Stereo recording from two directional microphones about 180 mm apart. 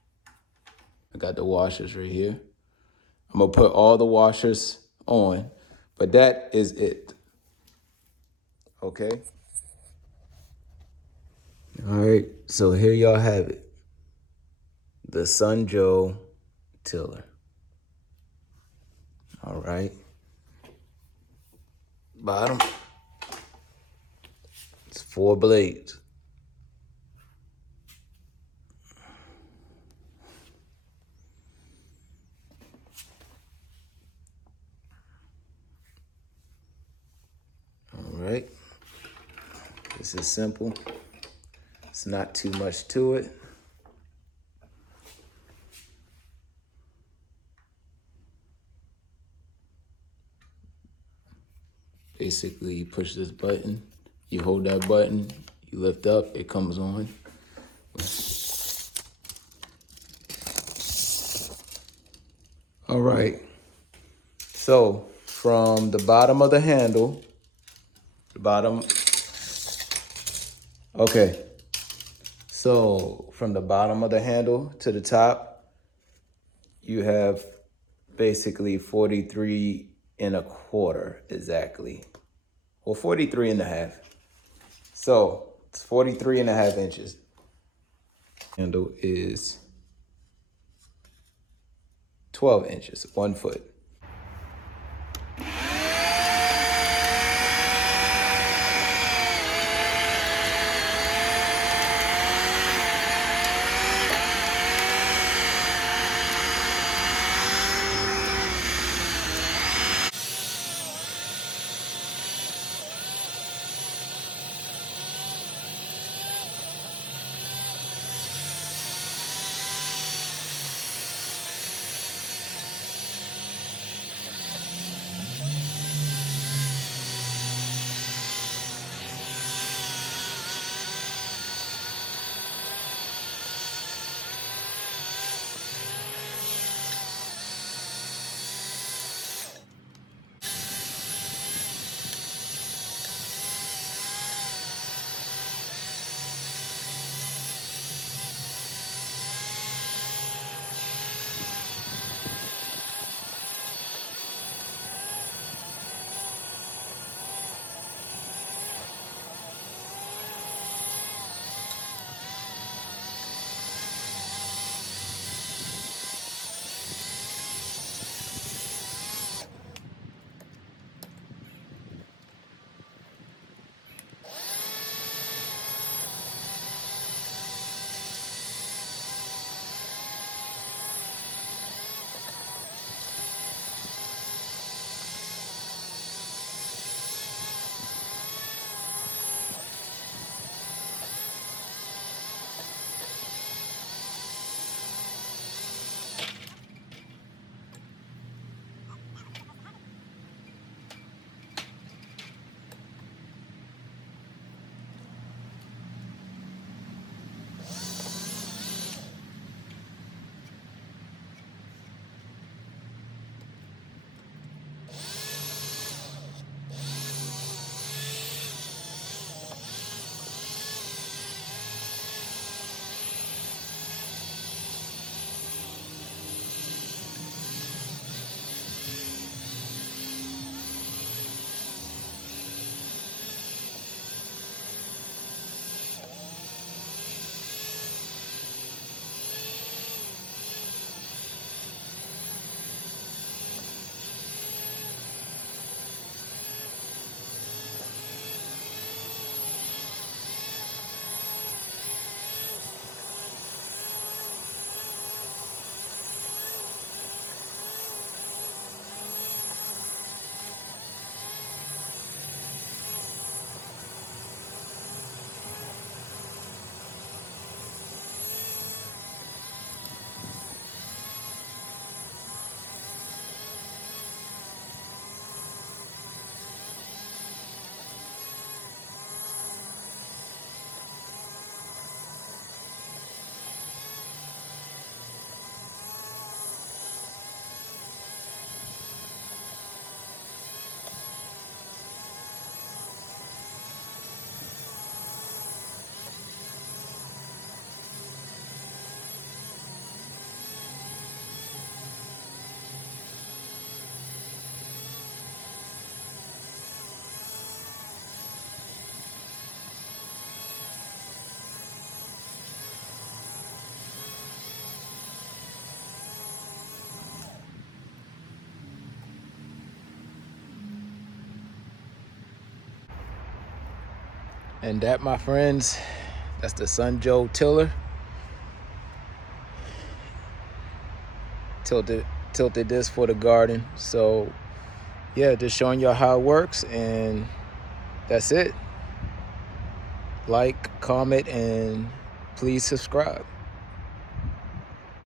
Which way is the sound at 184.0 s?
5° left (ahead or behind).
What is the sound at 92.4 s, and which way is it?
Speech, 15° left (ahead or behind).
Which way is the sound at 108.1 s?
10° right (ahead or behind).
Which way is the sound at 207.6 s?
5° left (ahead or behind).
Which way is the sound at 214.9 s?
5° left (ahead or behind).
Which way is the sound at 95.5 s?
5° right (ahead or behind).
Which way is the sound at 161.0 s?
10° left (ahead or behind).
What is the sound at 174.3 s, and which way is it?
Tools, 5° left (ahead or behind).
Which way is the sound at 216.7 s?
5° left (ahead or behind).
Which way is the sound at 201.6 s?
Centre (ahead or behind).